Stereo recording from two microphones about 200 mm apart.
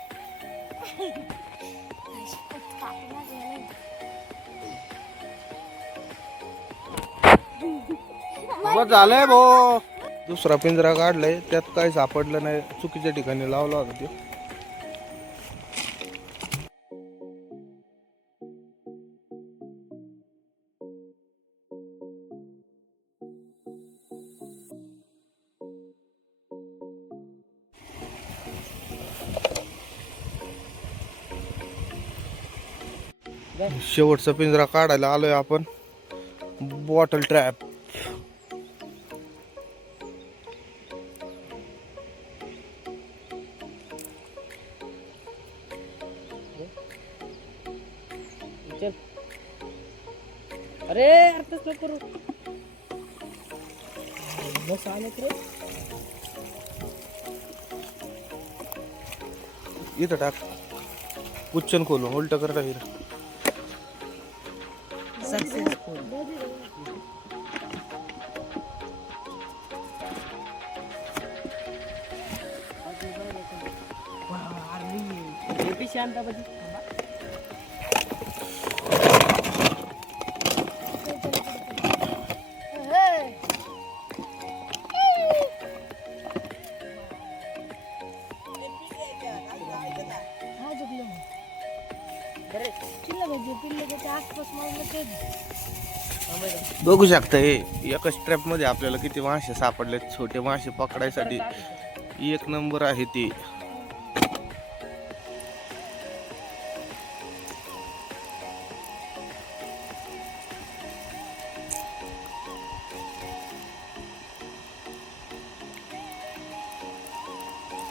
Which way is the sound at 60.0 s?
10° left (ahead or behind).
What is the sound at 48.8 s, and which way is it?
Speech, 45° right (ahead or behind).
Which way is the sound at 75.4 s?
5° left (ahead or behind).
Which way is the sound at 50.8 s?
45° right (ahead or behind).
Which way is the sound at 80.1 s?
20° right (ahead or behind).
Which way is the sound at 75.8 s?
10° right (ahead or behind).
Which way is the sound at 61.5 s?
5° left (ahead or behind).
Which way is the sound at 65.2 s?
Centre (ahead or behind).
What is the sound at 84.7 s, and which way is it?
Music, 25° left (ahead or behind).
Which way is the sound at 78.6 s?
5° left (ahead or behind).